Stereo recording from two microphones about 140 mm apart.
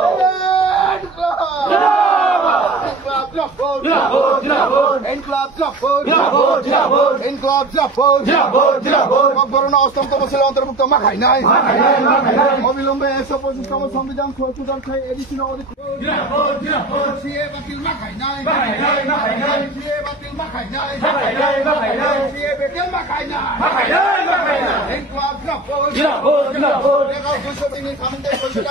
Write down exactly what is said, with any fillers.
অবিলম্বে সর্বশেষতম সংবিধান সংশোধন খাই এডিশন সিএ বাতিল মাখাই নাই সিএ বাতিল মাখাই নাই সিএ বেকেল মাখাই নাই ইনকলাব জিন্দাবাদ জিন্দাবাদ জিন্দাবাদ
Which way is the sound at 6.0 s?
25° left (ahead or behind).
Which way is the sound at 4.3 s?
20° left (ahead or behind).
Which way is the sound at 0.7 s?
5° left (ahead or behind).